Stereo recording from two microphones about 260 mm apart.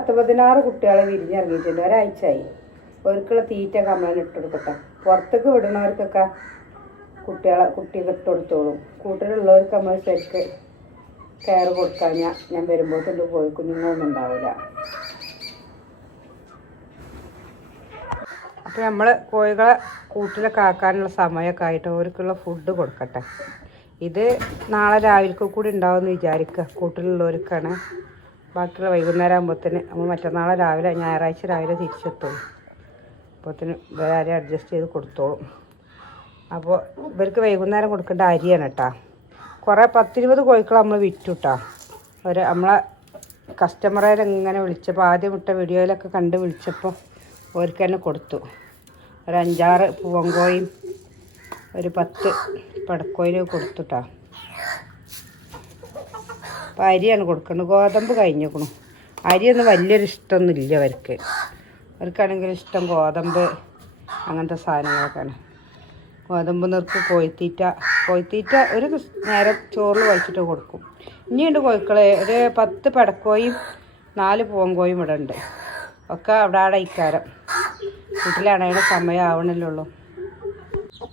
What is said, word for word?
പത്ത് പതിനാറ് കുട്ടികളെ വിരിഞ്ഞിറങ്ങിയിട്ടുണ്ട്. ഒരാഴ്ചയായി. അവർക്കുള്ള തീറ്റ കമ്മളൻ ഇട്ട് കൊടുക്കട്ടെ. പുറത്തേക്ക് വിടുന്നവർക്കൊക്കെ കുട്ടികളെ കുട്ടികൾ ഇട്ട് കൊടുത്തോളും. കൂട്ടിലുള്ളവർക്ക് നമ്മൾ ശരിക്ക് കെയർ കൊടുക്കാൻ ഞാൻ ഞാൻ വരുമ്പോഴത്തേക്ക് പോയി കുഞ്ഞുങ്ങളൊന്നും ഉണ്ടാവില്ല. അപ്പോൾ നമ്മൾ കോഴികളെ കൂട്ടിലൊക്കെ ആക്കാനുള്ള സമയമൊക്കെ ആയിട്ട് അവർക്കുള്ള ഫുഡ് കൊടുക്കട്ടെ. ഇത് നാളെ രാവിലെ കൂടി ഉണ്ടാവുമെന്ന് വിചാരിക്കുക. കൂട്ടിലുള്ളവർക്കാണ്. ബാക്കിയുള്ള വൈകുന്നേരം ആകുമ്പോഴത്തേന് നമ്മൾ മറ്റന്നാളെ രാവിലെ ഞായറാഴ്ച രാവിലെ തിരിച്ചെത്തും. അപ്പോഴത്തേന് വേറെ ആരെയും അഡ്ജസ്റ്റ് ചെയ്ത് കൊടുത്തോളും. അപ്പോൾ ഇവർക്ക് വൈകുന്നേരം കൊടുക്കേണ്ട അരിയാണ് കേട്ടോ. കുറേ പത്തിരുപത് കോഴികൾ നമ്മൾ വിറ്റു കേട്ടോ. ഒരു നമ്മളെ കസ്റ്റമറെ ഇങ്ങനെ വിളിച്ചപ്പോൾ ആദ്യം വിട്ട വീഡിയോയിലൊക്കെ കണ്ട് വിളിച്ചപ്പോൾ അവർക്ക് തന്നെ കൊടുത്തു. ഒരു അഞ്ചാറ് പൂവങ്കോയും ഒരു പത്ത് പടക്കോയിലും കൊടുത്തുട്ടാ. അപ്പം അരിയാണ് കൊടുക്കുന്നത്. ഗോതമ്പ് കഴിഞ്ഞേക്കണു. അരിയൊന്നും വലിയൊരു ഇഷ്ടമൊന്നുമില്ല അവർക്ക്. അവർക്കാണെങ്കിൽ ഇഷ്ടം ഗോതമ്പ് അങ്ങനത്തെ സാധനങ്ങളൊക്കെയാണ്. ഗോതമ്പ് നിർക്ക് കോഴിത്തീറ്റ കോഴിത്തീറ്റ ഒരു നേരം ചോറിൽ കഴിച്ചിട്ട് കൊടുക്കും. ഇനിയുണ്ട് കോഴിക്കളെ ഒരു പത്ത് പടക്കോയും നാല് പൂവങ്കോയും ഇവിടെ ഉണ്ട്. ഒക്കെ അവിടെ അവിടെ ഇക്കാരം വീട്ടിലാണെങ്കിൽ സമയം ആവണല്ലോ.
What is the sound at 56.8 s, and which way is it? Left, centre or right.
A woman's voice, centre.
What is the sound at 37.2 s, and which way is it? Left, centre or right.
Speech, centre.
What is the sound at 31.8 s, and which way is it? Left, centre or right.
Speech, right.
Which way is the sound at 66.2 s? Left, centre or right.
Centre.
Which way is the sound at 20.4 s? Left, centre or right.
Centre.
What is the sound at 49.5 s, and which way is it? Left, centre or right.
Speech, centre.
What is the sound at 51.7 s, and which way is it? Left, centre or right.
A woman's voice, centre.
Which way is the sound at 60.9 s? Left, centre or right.
Centre.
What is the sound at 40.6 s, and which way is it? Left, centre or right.
A woman's voice, centre.